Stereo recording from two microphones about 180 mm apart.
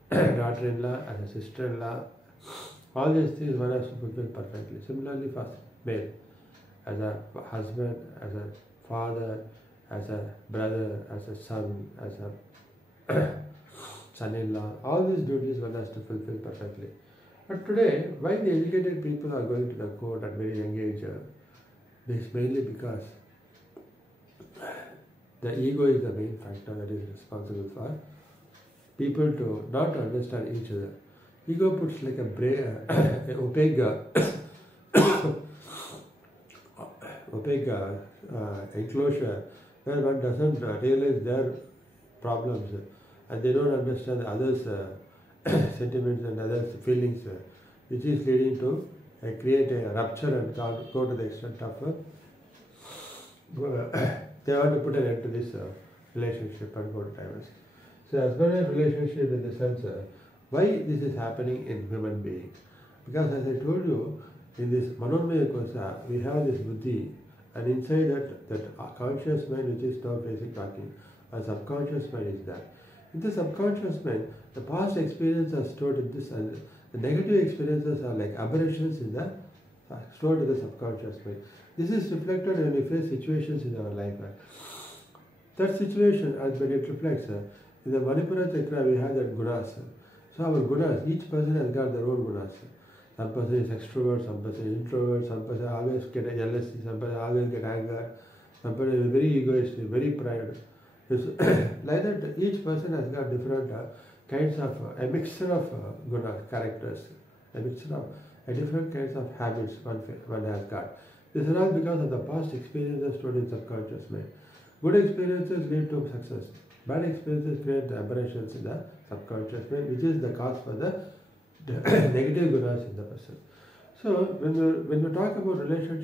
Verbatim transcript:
daughter-in-law, as a sister-in-law. All these things one has to fulfill perfectly. Similarly for male, as a husband, as a father, as a brother, as a son, as a son-in-law, all these duties one has to fulfill perfectly. But today, why the educated people are going to the court at very young age? This is mainly because the ego is the main factor that is responsible for people to not understand each other. Ego puts like a bra- an opaque, opaque uh, enclosure where one doesn't uh, realize their problems and they don't understand others' uh, sentiments and others' feelings, uh, which is leading to uh, create a rupture and go to the extent of uh, they want to put an end to this uh, relationship and go to divorce. So husband and relationship in the sense, uh, why this is happening in human beings? Because as I told you, in this Manomaya Kosa, we have this buddhi, and inside that, that conscious mind which is now basic talking, a subconscious mind is there. In the subconscious mind, the past experiences are stored in this, and the negative experiences are like aberrations in the uh, stored in the subconscious mind. This is reflected when we face situations in our life. That situation, as when it reflects, uh, in the Manipura Chakra we have that gunas. So our gunas, each person has got their own gunas. Some person is extrovert, some person is introvert, some person always get a jealousy, some person always get anger, some person is very egoistic, very proud. Like that, each person has got different uh, kinds of, uh, a mixture of uh, gunas, characters, a mixture of uh, different kinds of habits one, one has got. This is all because of the past experiences stored in subconscious mind. Good experiences lead to success. Bad experiences create the aberrations in the subconscious mind, which is the cause for the negative gunas in the person. So when we when we talk about relationship,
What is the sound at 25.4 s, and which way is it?
Speech, 10° left (ahead or behind).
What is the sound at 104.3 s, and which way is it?
Speech, 5° left (ahead or behind).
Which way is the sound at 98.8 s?
10° left (ahead or behind).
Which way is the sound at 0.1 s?
10° left (ahead or behind).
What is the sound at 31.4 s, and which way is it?
Speech, 10° left (ahead or behind).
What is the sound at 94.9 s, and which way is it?
Speech, 15° left (ahead or behind).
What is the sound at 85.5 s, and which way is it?
Speech, 10° left (ahead or behind).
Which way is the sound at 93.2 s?
10° left (ahead or behind).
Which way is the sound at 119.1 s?
15° left (ahead or behind).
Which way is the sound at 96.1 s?
5° left (ahead or behind).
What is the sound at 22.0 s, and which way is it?
Speech, 10° left (ahead or behind).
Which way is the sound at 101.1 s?
15° left (ahead or behind).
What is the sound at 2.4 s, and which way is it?
Snort, 5° left (ahead or behind).